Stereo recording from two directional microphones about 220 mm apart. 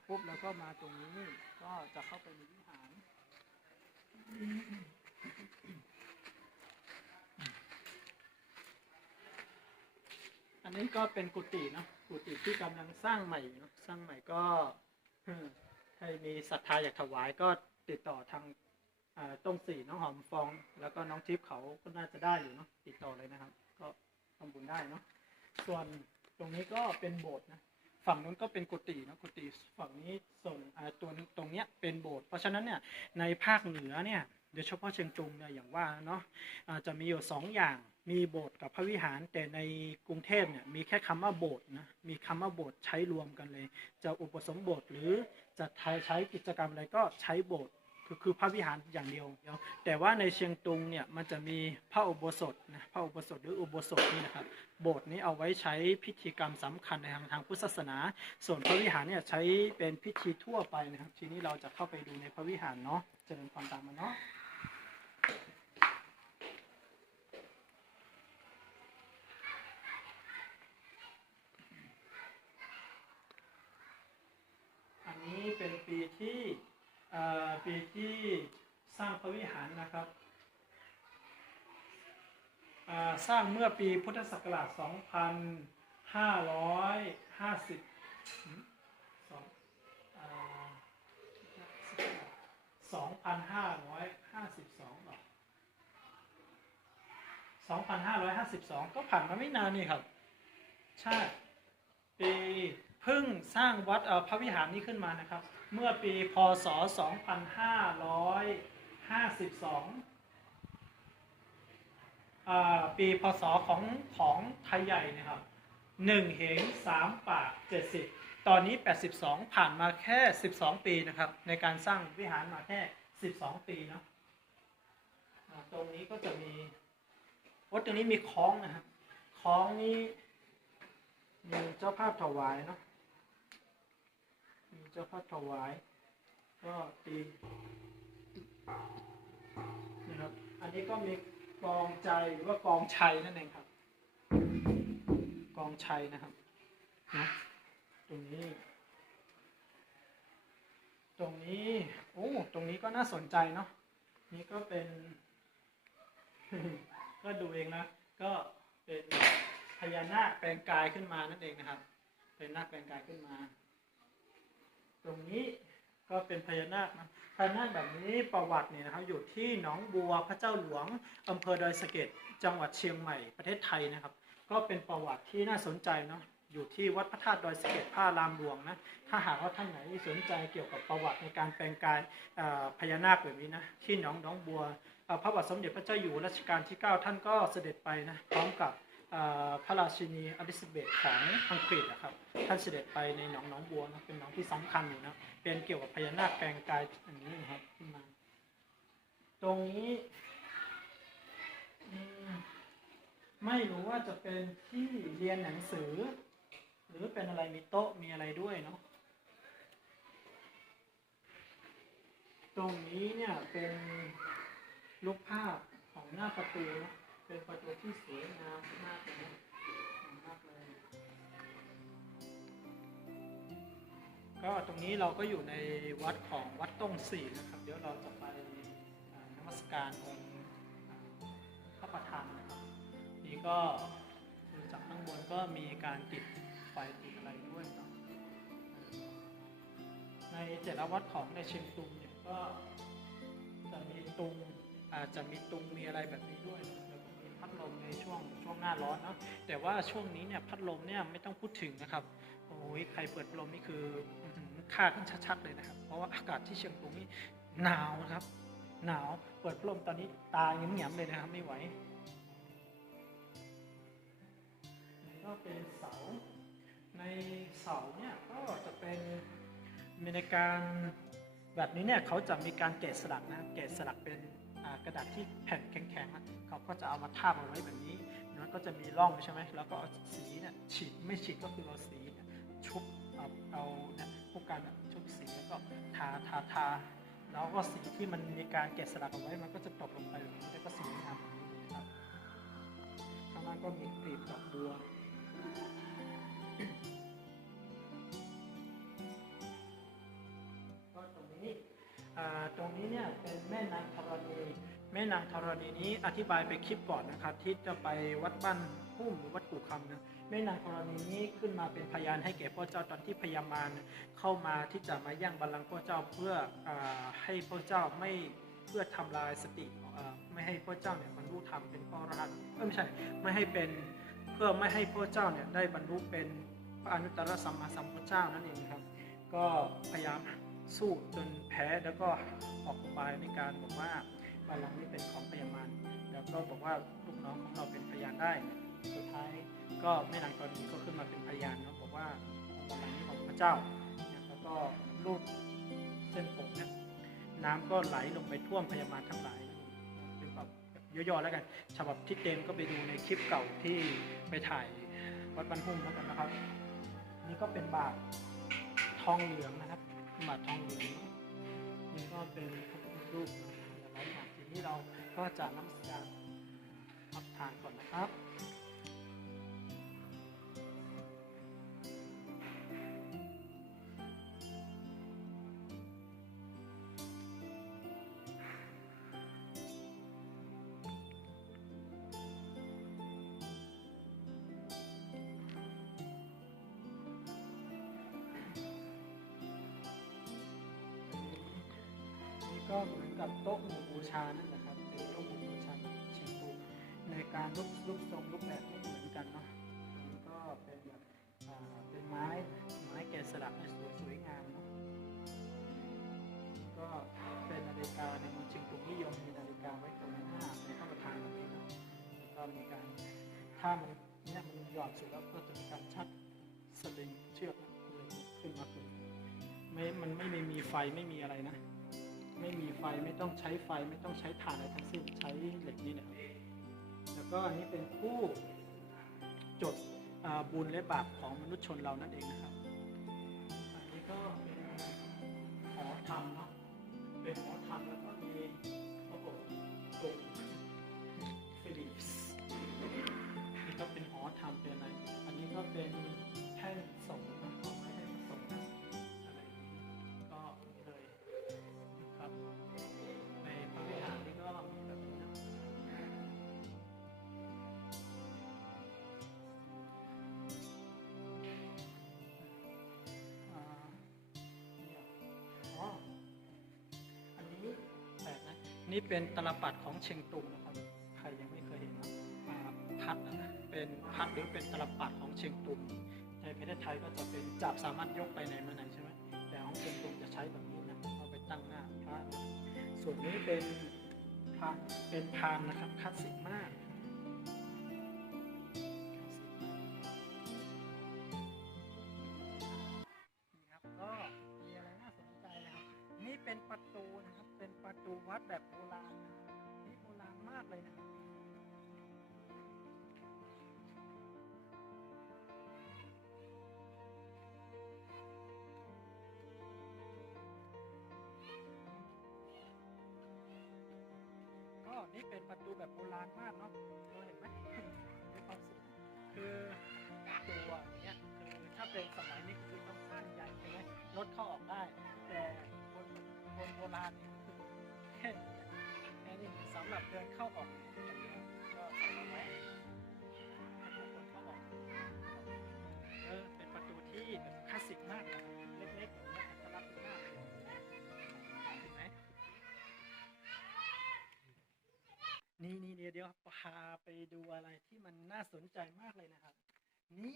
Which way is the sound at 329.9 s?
15° left (ahead or behind).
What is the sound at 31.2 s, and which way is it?
Speech, centre (ahead or behind).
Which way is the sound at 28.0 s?
Centre (ahead or behind).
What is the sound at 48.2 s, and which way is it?
A man's voice, 5° left (ahead or behind).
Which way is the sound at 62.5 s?
10° left (ahead or behind).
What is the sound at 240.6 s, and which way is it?
Speech, centre (ahead or behind).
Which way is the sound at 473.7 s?
Centre (ahead or behind).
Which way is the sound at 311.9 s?
15° left (ahead or behind).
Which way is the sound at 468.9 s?
5° right (ahead or behind).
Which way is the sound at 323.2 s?
15° left (ahead or behind).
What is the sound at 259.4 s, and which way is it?
Speech, 10° left (ahead or behind).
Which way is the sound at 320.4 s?
15° left (ahead or behind).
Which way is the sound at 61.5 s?
5° right (ahead or behind).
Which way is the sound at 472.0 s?
Centre (ahead or behind).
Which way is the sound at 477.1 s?
Centre (ahead or behind).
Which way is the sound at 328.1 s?
20° left (ahead or behind).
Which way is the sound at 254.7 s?
10° left (ahead or behind).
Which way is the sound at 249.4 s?
Centre (ahead or behind).